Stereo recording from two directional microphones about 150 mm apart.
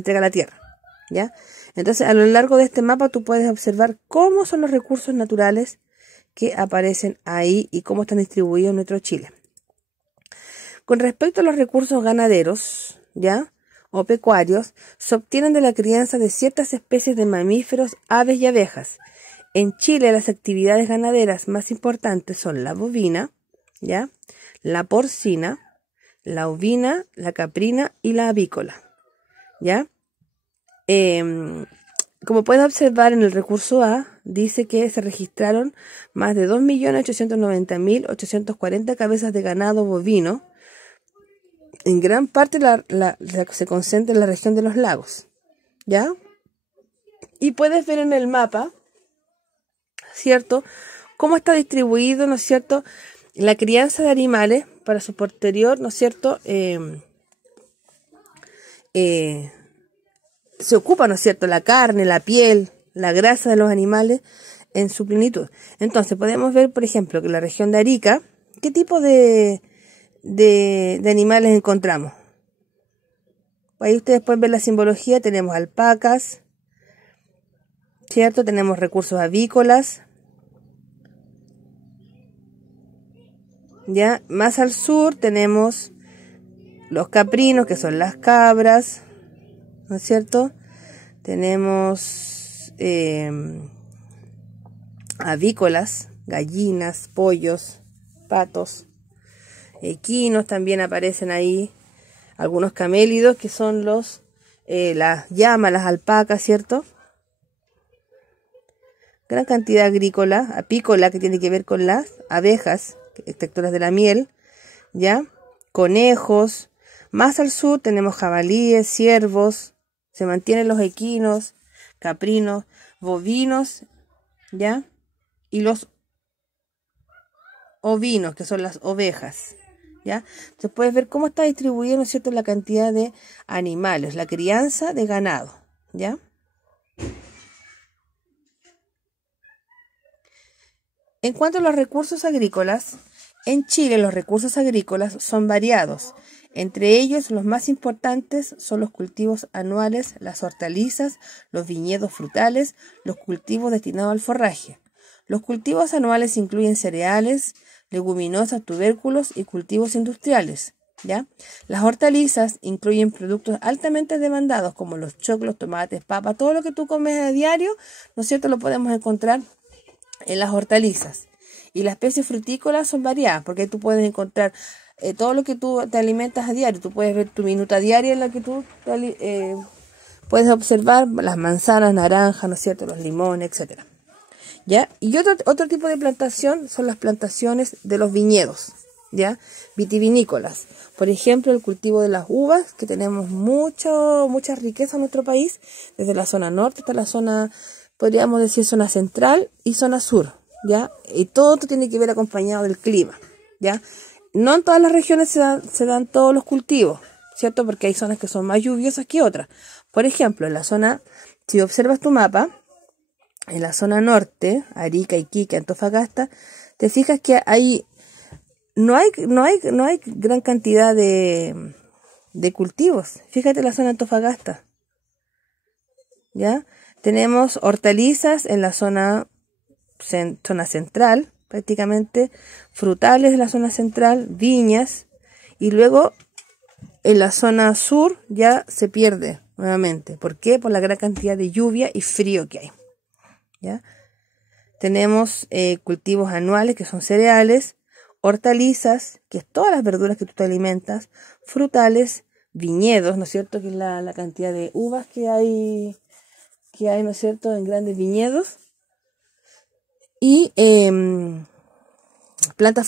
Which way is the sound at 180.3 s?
25° right (ahead or behind).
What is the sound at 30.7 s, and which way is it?
Speech, 10° right (ahead or behind).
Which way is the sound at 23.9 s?
10° right (ahead or behind).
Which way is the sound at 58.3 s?
15° right (ahead or behind).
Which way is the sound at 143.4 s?
Centre (ahead or behind).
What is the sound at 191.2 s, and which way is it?
Speech, 40° right (ahead or behind).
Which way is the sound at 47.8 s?
Centre (ahead or behind).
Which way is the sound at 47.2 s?
5° right (ahead or behind).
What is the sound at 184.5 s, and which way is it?
Speech, 40° right (ahead or behind).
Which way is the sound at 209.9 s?
10° right (ahead or behind).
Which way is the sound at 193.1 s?
15° right (ahead or behind).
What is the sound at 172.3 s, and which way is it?
A woman's voice, 5° right (ahead or behind).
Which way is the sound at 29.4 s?
15° right (ahead or behind).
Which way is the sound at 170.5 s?
10° right (ahead or behind).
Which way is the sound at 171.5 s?
10° right (ahead or behind).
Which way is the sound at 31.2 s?
Centre (ahead or behind).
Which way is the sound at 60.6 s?
20° right (ahead or behind).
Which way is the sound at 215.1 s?
25° right (ahead or behind).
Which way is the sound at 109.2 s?
15° right (ahead or behind).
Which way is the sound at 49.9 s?
5° right (ahead or behind).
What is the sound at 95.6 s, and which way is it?
Speech, 15° right (ahead or behind).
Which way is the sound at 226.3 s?
15° right (ahead or behind).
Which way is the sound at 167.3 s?
Centre (ahead or behind).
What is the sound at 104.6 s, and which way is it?
Speech, 15° right (ahead or behind).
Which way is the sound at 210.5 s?
30° right (ahead or behind).